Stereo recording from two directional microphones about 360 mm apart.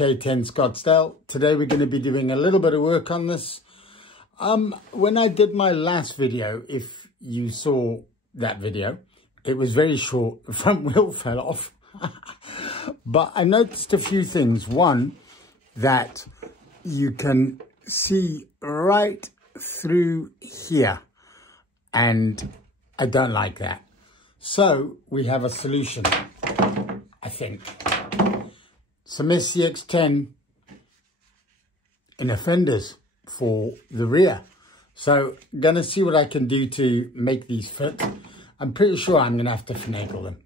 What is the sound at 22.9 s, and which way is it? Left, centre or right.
Speech, centre.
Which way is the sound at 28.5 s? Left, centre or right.
Centre.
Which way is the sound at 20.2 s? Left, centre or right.
Centre.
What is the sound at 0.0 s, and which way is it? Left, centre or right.
Speech, centre.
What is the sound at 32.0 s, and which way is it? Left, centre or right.
Speech, centre.